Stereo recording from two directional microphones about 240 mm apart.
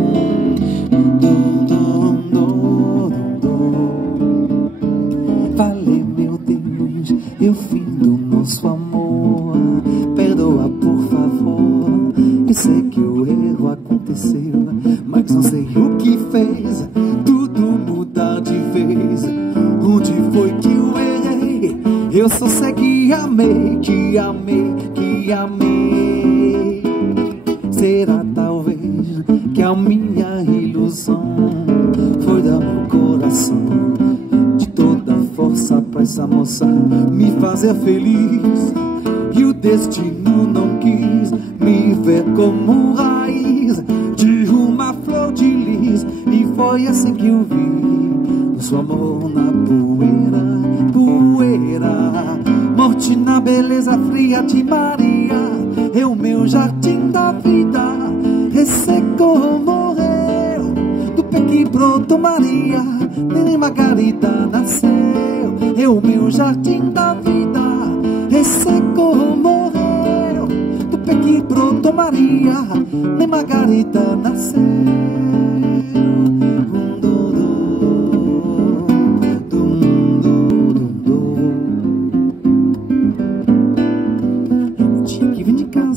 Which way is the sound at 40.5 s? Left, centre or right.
Left.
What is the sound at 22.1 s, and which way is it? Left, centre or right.
Music, left.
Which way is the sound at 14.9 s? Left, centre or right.
Left.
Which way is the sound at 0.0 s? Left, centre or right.
Left.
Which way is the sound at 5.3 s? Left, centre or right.
Left.